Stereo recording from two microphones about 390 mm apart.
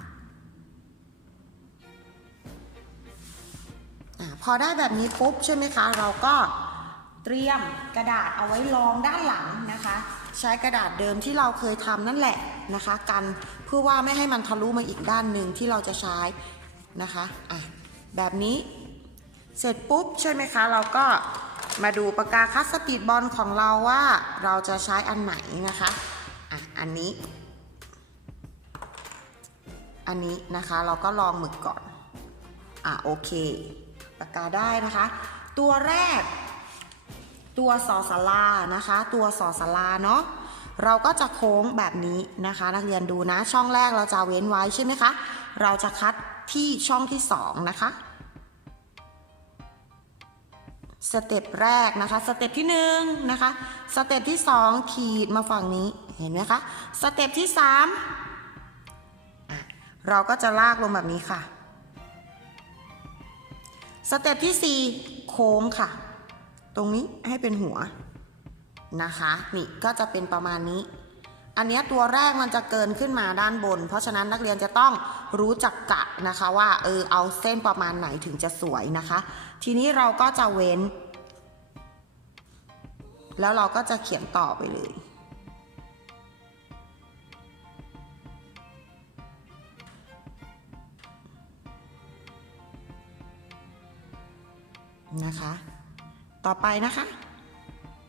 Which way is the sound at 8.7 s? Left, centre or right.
Right.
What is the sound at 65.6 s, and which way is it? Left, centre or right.
A woman's voice, centre.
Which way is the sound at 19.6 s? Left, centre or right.
Centre.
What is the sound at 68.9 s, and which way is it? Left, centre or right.
A woman's voice, centre.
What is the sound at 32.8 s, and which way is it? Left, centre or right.
A woman's voice, centre.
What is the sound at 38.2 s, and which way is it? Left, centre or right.
A woman's voice, centre.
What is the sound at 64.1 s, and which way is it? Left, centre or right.
A woman's voice, centre.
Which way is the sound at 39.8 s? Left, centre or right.
Centre.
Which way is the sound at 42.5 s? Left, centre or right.
Centre.